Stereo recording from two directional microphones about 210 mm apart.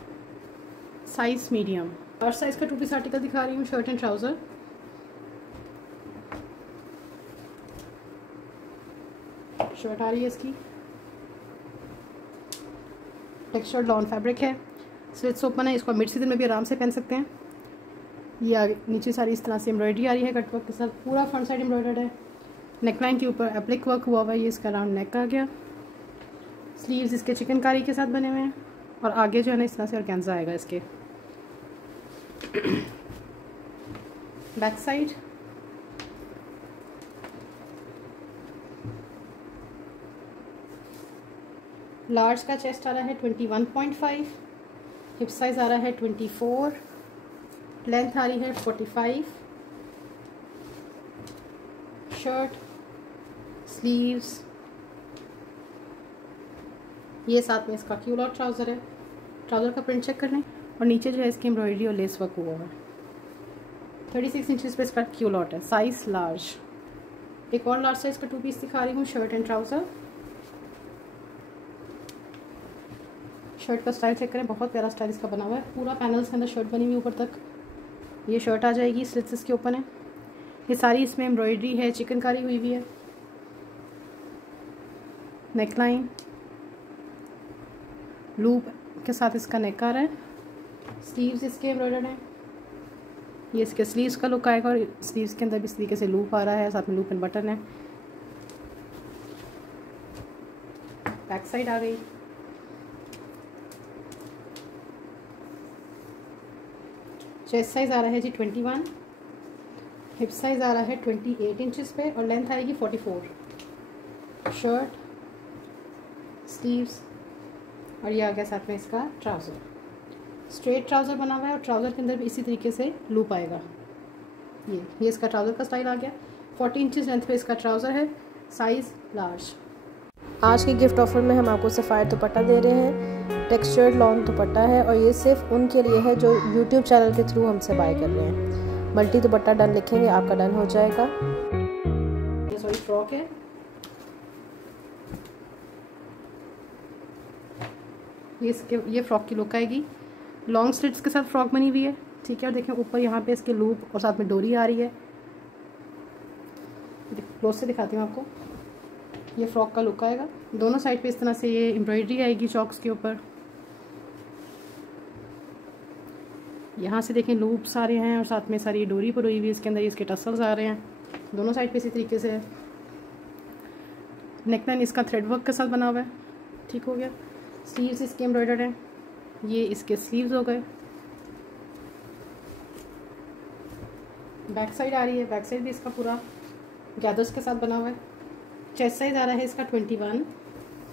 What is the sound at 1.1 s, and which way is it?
Speech, 5° right (ahead or behind).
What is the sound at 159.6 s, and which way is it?
A woman's voice, 25° left (ahead or behind).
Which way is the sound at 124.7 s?
20° left (ahead or behind).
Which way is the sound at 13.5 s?
20° left (ahead or behind).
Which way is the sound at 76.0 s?
25° left (ahead or behind).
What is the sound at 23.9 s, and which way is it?
A woman's voice, 15° right (ahead or behind).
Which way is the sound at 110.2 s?
20° left (ahead or behind).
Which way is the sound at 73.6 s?
15° left (ahead or behind).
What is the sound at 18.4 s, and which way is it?
Speech, 15° right (ahead or behind).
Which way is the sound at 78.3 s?
5° left (ahead or behind).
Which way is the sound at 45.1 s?
25° left (ahead or behind).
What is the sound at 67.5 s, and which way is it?
A woman's voice, 25° left (ahead or behind).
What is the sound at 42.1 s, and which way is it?
A woman's voice, 30° left (ahead or behind).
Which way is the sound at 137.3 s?
Centre (ahead or behind).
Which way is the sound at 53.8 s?
15° left (ahead or behind).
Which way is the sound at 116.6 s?
20° left (ahead or behind).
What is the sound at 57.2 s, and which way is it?
A woman's voice, 20° left (ahead or behind).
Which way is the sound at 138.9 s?
15° right (ahead or behind).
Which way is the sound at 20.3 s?
25° left (ahead or behind).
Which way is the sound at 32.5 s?
10° left (ahead or behind).